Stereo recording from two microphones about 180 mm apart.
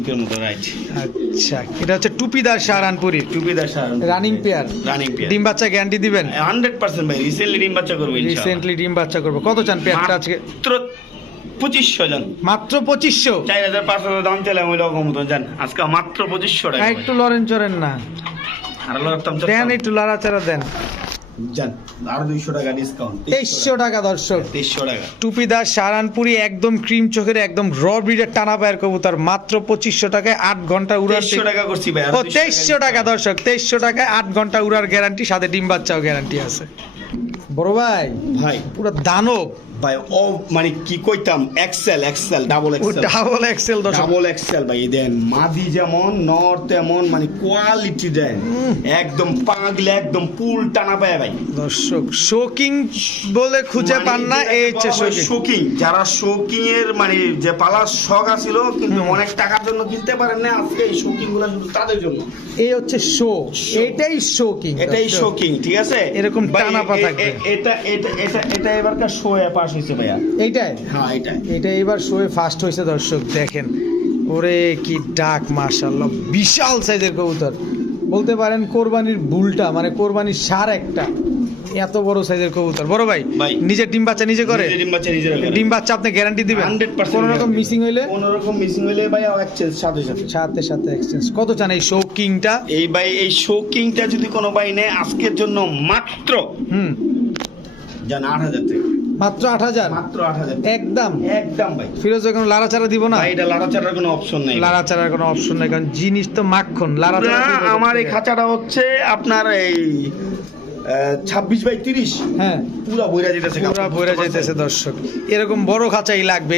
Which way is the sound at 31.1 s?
40° right (ahead or behind).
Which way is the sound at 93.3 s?
40° right (ahead or behind).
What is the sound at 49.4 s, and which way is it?
A man's voice, 35° left (ahead or behind).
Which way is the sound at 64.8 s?
80° left.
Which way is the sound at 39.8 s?
50° left (ahead or behind).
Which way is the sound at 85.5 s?
5° left (ahead or behind).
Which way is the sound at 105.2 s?
65° left (ahead or behind).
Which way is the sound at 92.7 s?
40° right (ahead or behind).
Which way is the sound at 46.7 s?
85° left.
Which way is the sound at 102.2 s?
35° left (ahead or behind).